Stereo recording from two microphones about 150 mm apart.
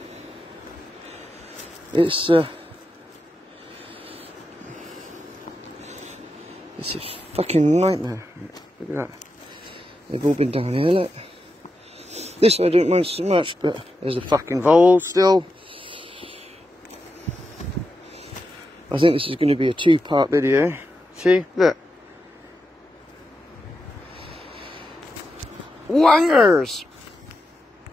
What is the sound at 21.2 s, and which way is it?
Speech, centre (ahead or behind).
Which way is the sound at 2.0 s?
35° right (ahead or behind).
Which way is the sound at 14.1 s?
35° right (ahead or behind).